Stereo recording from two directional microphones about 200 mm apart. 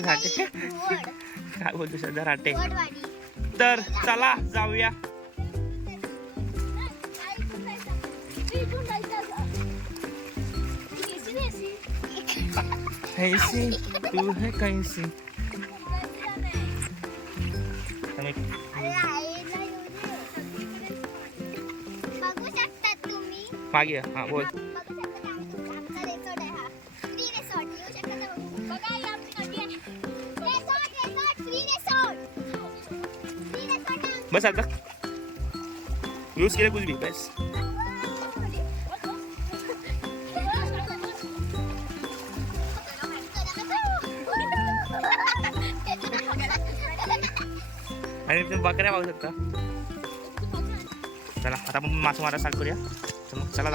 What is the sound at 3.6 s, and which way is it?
Speech, 5° left (ahead or behind).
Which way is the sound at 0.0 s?
5° left (ahead or behind).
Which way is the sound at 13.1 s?
15° left (ahead or behind).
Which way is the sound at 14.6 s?
5° left (ahead or behind).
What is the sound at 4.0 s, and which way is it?
Music, 5° left (ahead or behind).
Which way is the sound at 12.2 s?
90° left.